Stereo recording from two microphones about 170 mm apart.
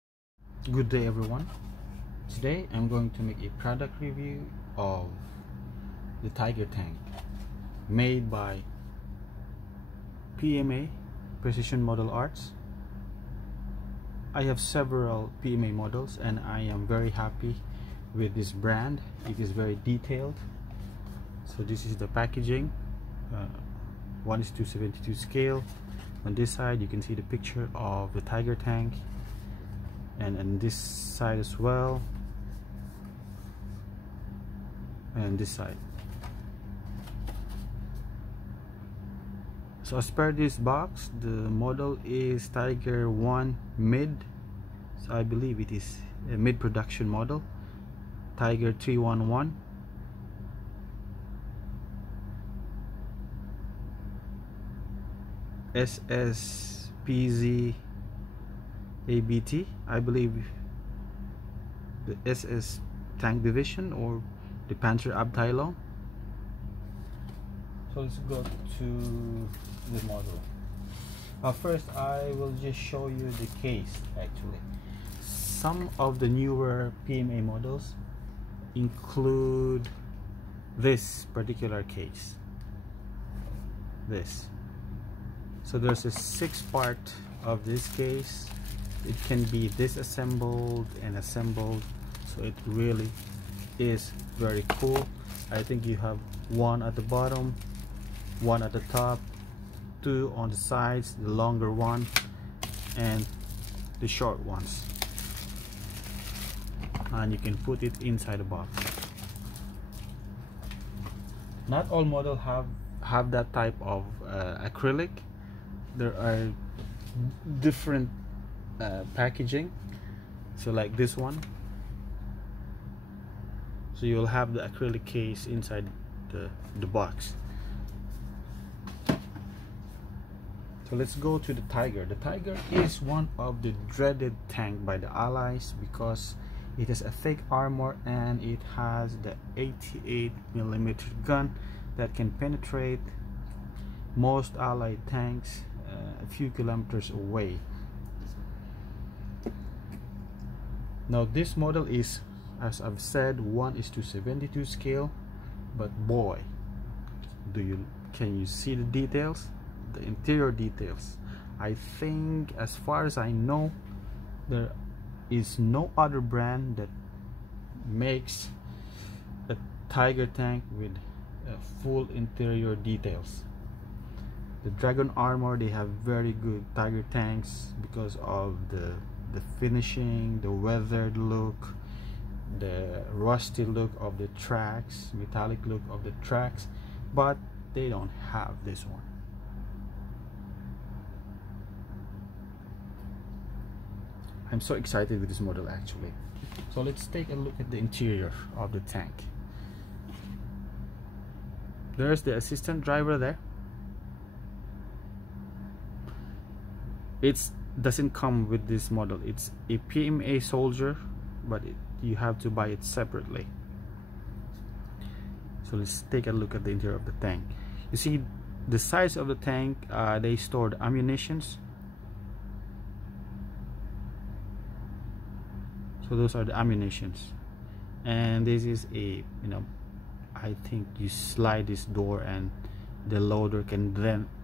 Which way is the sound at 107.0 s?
15° left (ahead or behind).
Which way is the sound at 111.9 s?
30° left (ahead or behind).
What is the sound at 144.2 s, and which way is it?
Speech, 20° left (ahead or behind).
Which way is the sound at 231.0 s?
15° left (ahead or behind).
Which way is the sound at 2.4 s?
25° left (ahead or behind).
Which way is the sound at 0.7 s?
20° left (ahead or behind).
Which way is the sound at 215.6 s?
15° left (ahead or behind).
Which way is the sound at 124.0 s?
Centre (ahead or behind).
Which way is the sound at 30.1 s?
15° left (ahead or behind).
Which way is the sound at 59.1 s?
5° left (ahead or behind).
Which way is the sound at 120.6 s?
10° left (ahead or behind).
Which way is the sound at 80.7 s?
15° left (ahead or behind).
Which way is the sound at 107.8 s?
10° left (ahead or behind).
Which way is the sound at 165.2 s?
25° left (ahead or behind).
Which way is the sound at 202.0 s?
15° left (ahead or behind).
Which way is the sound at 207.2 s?
10° left (ahead or behind).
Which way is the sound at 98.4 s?
20° left (ahead or behind).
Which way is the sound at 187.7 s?
25° left (ahead or behind).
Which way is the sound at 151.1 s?
35° left (ahead or behind).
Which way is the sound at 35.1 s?
15° left (ahead or behind).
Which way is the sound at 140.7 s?
15° left (ahead or behind).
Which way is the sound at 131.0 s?
25° left (ahead or behind).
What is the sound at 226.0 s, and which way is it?
Speech, 10° left (ahead or behind).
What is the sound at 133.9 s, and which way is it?
Speech, 15° left (ahead or behind).